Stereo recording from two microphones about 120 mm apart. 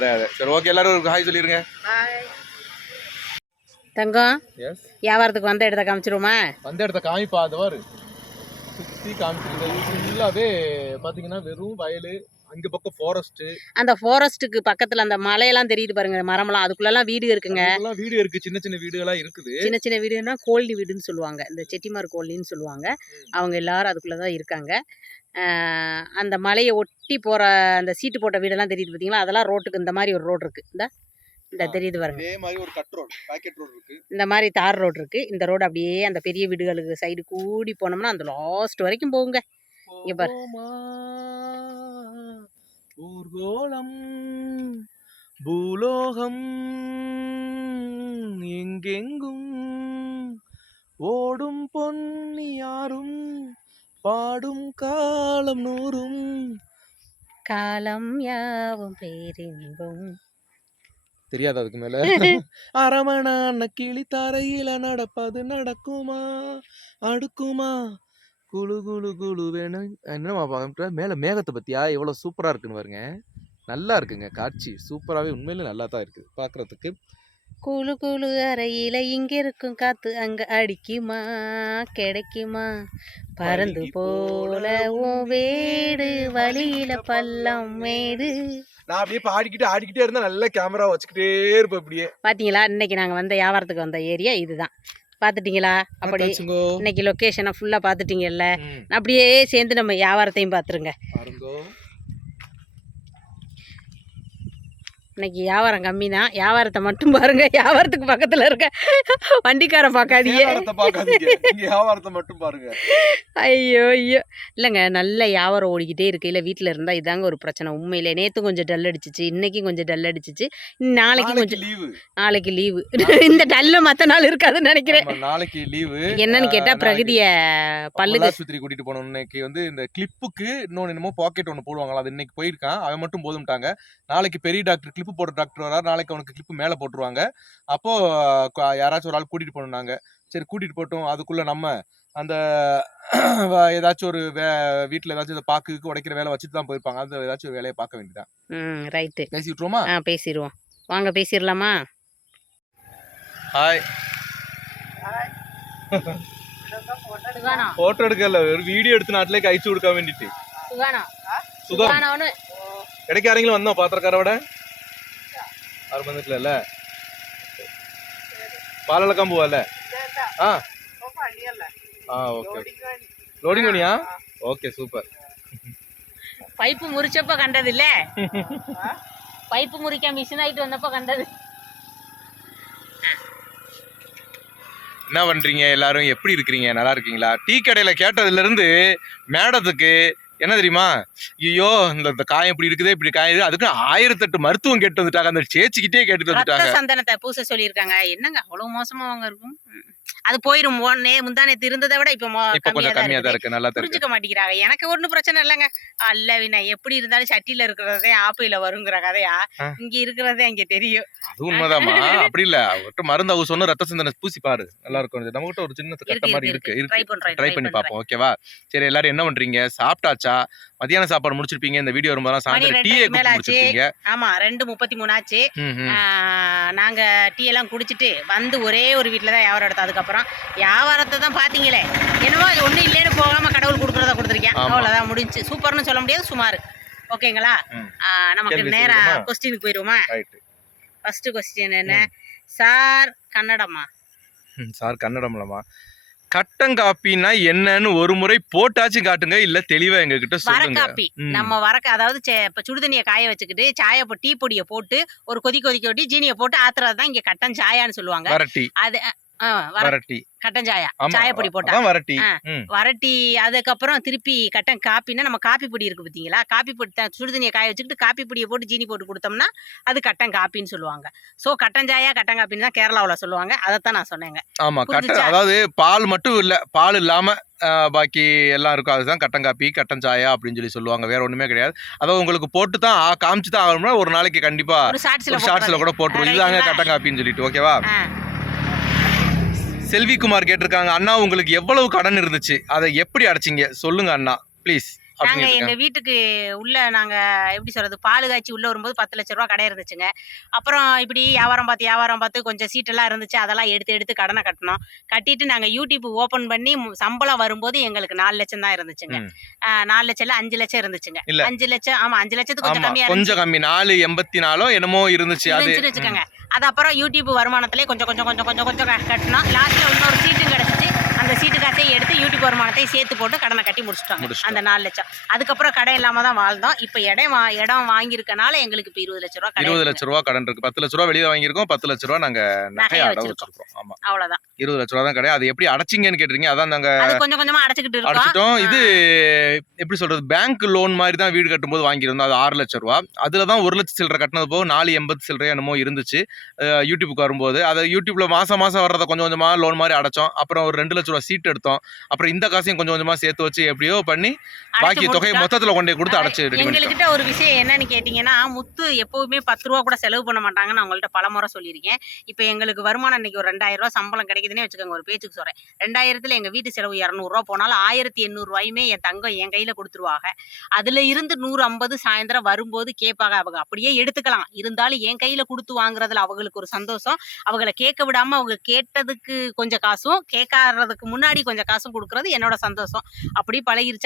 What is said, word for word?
சரி ஓகே, எல்லாரும் ஹாய் சொல்லிருங்க. தங்கம் வியாபாரத்துக்கு வந்த இடத்த காமிச்சிருவோமா? வந்த இடத்த காமிப்பா. அது வாரு சுற்றி காமிச்சிருக்கேன். ஃபுல்லாகவே பார்த்தீங்கன்னா வெறும் வயல், அங்கே பக்கம் ஃபாரஸ்ட்டு. அந்த ஃபாரஸ்ட்டுக்கு பக்கத்தில் அந்த மலையெல்லாம் தெரியுது பாருங்க, மரமெல்லாம். அதுக்குள்ளெல்லாம் வீடு இருக்குங்க. வீடு இருக்குது, சின்ன சின்ன வீடுகளாக இருக்குது. சின்ன சின்ன வீடுன்னா கோழி வீடுன்னு சொல்லுவாங்க, இந்த செட்டிமார் கோழின்னு சொல்லுவாங்க. அவங்க எல்லாரும் அதுக்குள்ளே தான் இருக்காங்க. அந்த மலையை ஒட்டி போகிற அந்த சீட்டு போட்ட வீடெல்லாம் தெரியுது பார்த்தீங்களா? அதெல்லாம் ரோட்டுக்கு இந்த மாதிரி ஒரு ரோடு இருக்குது. இந்த இந்த தெரியுது பாருங்க, இதே மாதிரி ஒரு கட் ரோடு, பாக்கெட் ரோடு இருக்கு. இந்த மாதிரி தார் ரோடு இருக்கு. இந்த ரோடு அப்படியே அந்த பெரிய வீடுகளுக்கு சைடு கூடி போனோம்னா அந்த லாஸ்ட் வரைக்கும் போகுங்க. இங்க பாரு, ஊர்கோலம் பூலோகம் எங்கெங்கும் ஓடும் பொன்னி யாரும் பாடும் காலம் நூறும் காலம் யாவும் பேரின்பம். தெரியாது அதுக்கு மேல. அரமணான கிளி தரையில நடப்பது நடக்குமா அடுக்குமா குழு குழு குழு வேணும். என்னமா மேல மேகத்தை பத்தியா எவ்வளவு சூப்பரா இருக்குன்னு பாருங்க. நல்லா இருக்குங்க காட்சி, சூப்பராகவே உண்மையிலே நல்லா தான் இருக்குது பார்க்குறதுக்கு. குழு குழு அறையில இங்க இருக்கும் காத்து அங்க அடிக்குமா கிடைக்குமா பறந்து போல உன் வேடு வழியில பள்ளம் மேடு. நான் அப்படியே பாடிக்கிட்டு ஆடிக்கிட்டே இருந்தா நல்ல கேமரா வச்சுக்கிட்டே இருப்பேன் அப்படியே. பாத்தீங்களா, இன்னைக்கு நாங்க வந்த வியாபாரத்துக்கு வந்த ஏரியா இதுதான். பாத்துட்டீங்களா? அப்படி இன்னைக்கு லொகேஷனை ஃபுல்லா பாத்துட்டீங்கல்ல. அப்படியே சேர்ந்து நம்ம வியாபாரத்தையும் பாத்துருங்க. இன்னைக்கு வியாபாரம் கம்மி தான். வியாபாரத்தை மட்டும் பாருங்க. வியாபாரத்துக்கு பக்கத்துல இருக்க வண்டிக்காரன் பார்க்காதீங்க, வியாபாரத்தை மட்டும் பாருங்க. ஐயோ ஐயோ இல்லைங்க, நல்ல வியாபாரம் ஓடிக்கிட்டே இருக்கு. இல்லை வீட்டில் இருந்தால் இதாங்க ஒரு பிரச்சனை உண்மையிலே. நேற்று கொஞ்சம் டல் அடிச்சிச்சு, இன்னைக்கும் கொஞ்சம் டல் அடிச்சிச்சு, நாளைக்கு கொஞ்சம் லீவு. நாளைக்கு லீவு. இந்த டல்ல மற்ற நாள் இருக்காதுன்னு நினைக்கிறேன். நாளைக்கு லீவு. என்னன்னு கேட்டா பிரகதிய பல்லு ஆஸ்பத்திரி கூட்டிட்டு போனோம். இன்னைக்கு வந்து இந்த கிளிப்புக்கு இன்னொன்று என்னமோ பாக்கெட் ஒன்று போடுவாங்களா, அது இன்னைக்கு போயிருக்கான். அவன் மட்டும் போதும்ட்டாங்க. நாளைக்கு பெரிய டாக்டர் கிளிப்பு போடுற டாக்டர் வராரு. நாளைக்கு அவனுக்கு கிளிப்பு மேலே போட்டுருவாங்க. அப்போ யாராச்சும் ஒரு ஆள் கூட்டிட்டு போனாங்க. சரி கூட்டிட்டு போட்டோம். அதுக்குள்ள நம்ம அந்த ஏதாச்சும் ஒரு வே வீட்டில் ஏதாச்சும் இந்த பாக்கு உடைக்கிற வேலை வச்சுட்டு தான் போயிருப்பாங்க. அந்த ஏதாச்சும் ஒரு வேலையை பார்க்க வேண்டியதான். ம் ரைட்டு. பேசிட்டுருவோமா? ஆ பேசிடுவோம் வாங்க, பேசிடலாமா? ஹாய். போட்டோ எடுக்கல, ஒரு வீடியோ எடுத்து நாட்டிலே கழிச்சு கொடுக்க வேண்டிட்டு சுகம் கிடைக்காரங்களும் வந்தோம். பாத்திரக்காரோட ஆறு வந்துக்கல பாலக்காம் போவால. ஆ ஆ ஓகே. லோடிங் பண்ணியா? Okay super. பைப்பு முறிச்சப்ப கண்டது இல்ல, பைப்பு முறிக்க மிஷின் ஆயிட்டு வந்தப்ப கண்டது. என்ன பண்றீங்க எல்லாரும், எப்படி இருக்கிறீங்க? நல்லா இருக்கீங்களா? டீ கடையில கேட்டதுல இருந்து மேடத்துக்கு என்ன தெரியுமா, ஐயோ இந்த காயம் இப்படி இருக்குது இப்படி காயுது, அதுக்கு ஆயிரத்தெட்டு மருத்துவம் கேட்டு வந்துட்டாங்க. அந்த சேச்சிக்கிட்டே கேட்டுட்டு வந்துட்டாங்க. சந்தனத்தை பூச சொல்லியிருக்காங்க. என்னங்க அவ்வளவு மோசமா அவங்க இருக்கும்? அது போயிரும். முந்தானே இருந்ததை விட இப்ப கம்மியா தான் இருக்கு. நல்லா புரிஞ்சுக்க மாட்டேங்கிறாங்க. எனக்கு ஒன்னும் பிரச்சனை இல்லைங்க. அல்ல வினா எப்படி இருந்தாலும் சட்டியில இருக்கிறதே ஆப்பையில வருங்கிற கதையா இங்க இருக்கிறதே அங்க தெரியும். அது உண்மைதாமா. அப்படி இல்ல மருந்து அவங்க சொன்ன ரத்த சிந்தனை பூசி பாரு, நல்லா இருக்கும். நம்ம கிட்ட ஒரு சின்ன கட்ட மாதிரி இருக்கு, ட்ரை பண்ணி பாப்போம். ஓகேவா? சரி, எல்லாரும் என்ன பண்றீங்க? சாப்பிட்டாச்சா? மதியான சாப்பாடு முடிச்சிருப்பீங்க. இந்த வீடியோ வரும்போது சாயந்தரம் டீ குடிச்சிருப்பீங்க. ஆமா, ரெண்டு முப்பத்தி மூணு ஆச்சு. நாங்க டீ எல்லாம் குடிச்சிட்டு வந்து ஒரே ஒரு வீட்டுல தான் வியாபாரம் எடுத்தோம். அதுக்கப்புறம் வியாபாரத்தை தான் பாத்தீங்களே, என்னவோ அது ஒண்ணு இல்லைன்னு போகாம கடவுள் கொடுக்கறத கொடுத்துருக்கேன். அவ்வளவுதான், முடிஞ்சு. சூப்பர்னு சொல்ல முடியாது, சுமார். ஓகேங்களா? நமக்கு நேரா கொஸ்டினுக்கு போயிருவோமா? ஃபர்ஸ்ட் கொஸ்டின் என்ன சார்? கன்னடமா சார்? கன்னடம்லமா? கட்டங்காப்பின்னா என்னன்னு ஒரு முறை போட்டாச்சும் காட்டுங்க, இல்ல தெளிவா எங்க கிட்ட சொல்லுங்க. வரக்காப்பி நம்ம வரக்க, அதாவது இப்ப சுடுதண்ணியை காய வச்சுக்கிட்டு சாய டீ பொடியை போட்டு ஒரு கொதி கொதிக்க விட்டு ஜீனியை போட்டு ஆத்துறதுதான் இங்க கட்டன் சாயான்னு சொல்லுவாங்க. வரட்டி. அது வரட்டி, கட்டன் சாயா, சாயப்பொடி போட்டா வரட்டி. வரட்டி. அதுக்கப்புறம் திருப்பி கட்டன் காப்பின்னா நம்ம காப்பி பொடி இருக்கு பாத்தீங்களா? காப்பி பொடி சுடுதண்ணியை காய வச்சுக்கிட்டு காப்பி பொடியை போட்டு ஜீனி போட்டு கொடுத்தோம்னா அது கட்டன் காப்பின்னு சொல்லுவாங்க. சோ கட்டன் சாயா கட்டன் காப்பின்னு தான் கேரளாவுல சொல்லுவாங்க. அதைத்தான் நான் சொன்னேங்க. ஆமா, கட்டன் அதாவது பால் மட்டும் இல்ல, பால் இல்லாம பாக்கி எல்லாம் இருக்கும். அதுதான் கட்டன் காப்பி கட்டன் சாயா அப்படின்னு சொல்லி சொல்லுவாங்க. வேற ஒண்ணுமே கிடையாது. அதாவது உங்களுக்கு போட்டு தான் காமிச்சு தான் ஆகணும்னா ஒரு நாளைக்கு கண்டிப்பா ஷார்ட்ஸ்ல கூட போட்டுருவோம். இதுதாங்க கட்டன் காப்பின்னு சொல்லிட்டு. ஓகேவா? செல்விக்குமார் கேட்டிருக்காங்க, அண்ணா உங்களுக்கு எவ்வளவு கடன் இருந்துச்சு, அதை எப்படி அடைச்சிங்க சொல்லுங்க அண்ணா ப்ளீஸ். நாங்க எங்க வீட்டுக்கு உள்ள நாங்க எப்படி சொல்றது, பால் காய்ச்சி உள்ள வரும்போது பத்து லட்சம் ரூபா கடை இருந்துச்சுங்க. அப்புறம் இப்படி வியாபாரம் பார்த்து வியாபாரம் பார்த்து கொஞ்சம் சீட்டெல்லாம் இருந்துச்சு, அதெல்லாம் எடுத்து எடுத்து கடனை கட்டணும். கட்டிட்டு நாங்க யூடியூப் ஓபன் பண்ணி சம்பளம் வரும்போது எங்களுக்கு நாலு லட்சம் தான் இருந்துச்சுங்க. நாலு லட்சம் அஞ்சு லட்சம் இருந்துச்சுங்க. அஞ்சு லட்சம் ஆமா, அஞ்சு லட்சத்துக்கு கொஞ்சம் கம்மியா கொஞ்சம் கம்மி நாலு எண்பத்தி நாலோ என்னமோ இருந்துச்சு வச்சுக்கோங்க. அது அப்புறம் யூடியூப் வருமானத்திலே கொஞ்சம் கொஞ்சம் கொஞ்சம் கொஞ்சம் கொஞ்சம் கட்டணும். லாஸ்ட்ல இன்னொரு சீட்டும் கிடைச்சிச்சு. அந்த சீட்டு காசையும் எடுத்து யூடியூப் வருமானத்தை சேர்த்து போட்டு கடனை கட்டி முடிச்சிட்டாங்க அந்த நாலு லட்சம். அதுக்கப்புறம் கடை இல்லாம தான் வாழ்ந்தோம். இப்ப இடம் இடம் வாங்கியிருக்கனால எங்களுக்கு இப்ப இருபது லட்சம் ரூபா இருபது லட்சம் ரூபா கடன் இருக்கு. பத்து லட்ச ரூபா வெளியே வாங்கியிருக்கோம், பத்து லட்ச ரூபா நாங்க நகையை வச்சிருக்கோம். ஆமா, அவ்வளவுதான். இருபது லட்ச ரூபா தான் கடை. அது எப்படி அடைச்சிங்கன்னு கேட்டீங்க. அதான் நாங்க கொஞ்சம் கொஞ்சமா அடைச்சிக்கிட்டு இருக்கோம். இது எப்படி சொல்றது, பேங்க் லோன் மாதிரி தான் வீடு கட்டும்போது வாங்கியிருந்தோம். அது ஆறு லட்சம் ரூபா. அதுலதான் ஒரு லட்சம் சில்லறை கட்டினது போக நாலு எண்பது சில்லறை என்னமோ இருந்துச்சு யூடியூபுக்கு வரும்போது. அதை யூடியூப்ல மாசம் மாசம் வர்றதை கொஞ்சம் கொஞ்சமா லோன் மாதிரி அடைச்சோம். அப்புறம் ஒரு ரெண்டு லட்ச ரூபா சீட் எடுத்தோம். அப்புறம் இந்த காசையும் கொஞ்சம் கொஞ்சமா சேர்த்து வச்சு எப்படியோ பண்ணி பாக்கி தொகையை மொத்தத்துல கொண்டு கொடுத்து அடைச்சு. எங்ககிட்ட ஒரு விஷயம் என்னன்னு கேட்டீங்கன்னா, முத்து எப்பவுமே பத்து ரூபா கூட செலவு பண்ண மாட்டாங்கன்னு நான் உங்கள்கிட்ட பல முறை சொல்லியிருக்கேன். இப்ப எங்களுக்கு வருமானம் இன்னைக்கு ஒரு ரெண்டாயிரம் ரூபாய் சம்பளம் கிடைக்குதுன்னே வச்சுக்கோங்க. ஒரு பேச்சுக்கு சொல்றேன், ரெண்டாயிரத்துல எங்க வீட்டு செலவு இருநூறு ரூபா போனாலும் ஆயிரத்தி எண்ணூறு ரூபாயுமே என் தங்கம் என் கையில கொடுத்துருவாங்க. அதுல இருந்து நூறு ஐம்பது சாயந்தரம் வரும்போது கேட்பாங்க. அவங்க அப்படியே எடுத்துக்கலாம், இருந்தாலும் என் கையில கொடுத்து வாங்குறதுல அவங்களுக்கு ஒரு சந்தோஷம். அவங்களை கேட்க விடாம அவங்க கேட்டதுக்கு கொஞ்சம் காசும் கேட்காததுக்கு முன்னாடி கொஞ்சம் காசும் கொடுக்கறது என்னோட சந்தோஷம். அப்படி பழகிருச்சு.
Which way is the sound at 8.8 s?
30° right (ahead or behind).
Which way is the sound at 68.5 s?
30° right (ahead or behind).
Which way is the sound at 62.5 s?
40° right (ahead or behind).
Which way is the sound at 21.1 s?
Centre (ahead or behind).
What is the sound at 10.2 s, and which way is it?
A man's voice, 15° left (ahead or behind).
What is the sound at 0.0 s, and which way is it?
A man's voice, 25° left (ahead or behind).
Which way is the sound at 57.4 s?
10° right (ahead or behind).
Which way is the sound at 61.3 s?
40° right (ahead or behind).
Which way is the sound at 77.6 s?
Centre (ahead or behind).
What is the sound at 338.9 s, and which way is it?
Speech, 5° left (ahead or behind).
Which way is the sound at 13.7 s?
5° right (ahead or behind).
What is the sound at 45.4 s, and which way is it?
Mantra, 10° left (ahead or behind).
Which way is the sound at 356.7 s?
20° right (ahead or behind).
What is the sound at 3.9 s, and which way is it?
Speech, 5° left (ahead or behind).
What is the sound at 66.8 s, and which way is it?
Speech, 90° right.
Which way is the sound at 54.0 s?
35° right (ahead or behind).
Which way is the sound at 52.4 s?
35° right (ahead or behind).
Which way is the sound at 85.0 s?
5° right (ahead or behind).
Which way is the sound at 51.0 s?
25° right (ahead or behind).